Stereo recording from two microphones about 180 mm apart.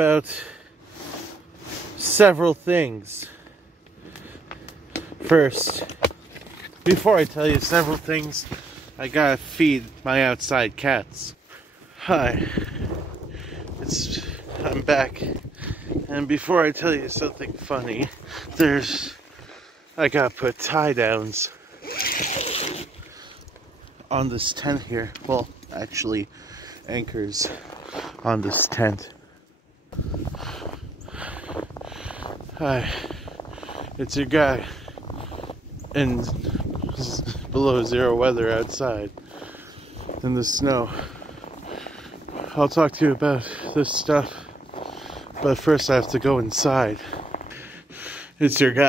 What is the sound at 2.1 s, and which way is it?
Speech, 10° right (ahead or behind).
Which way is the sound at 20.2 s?
10° right (ahead or behind).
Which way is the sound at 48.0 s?
10° right (ahead or behind).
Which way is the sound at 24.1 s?
30° right (ahead or behind).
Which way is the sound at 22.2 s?
35° left (ahead or behind).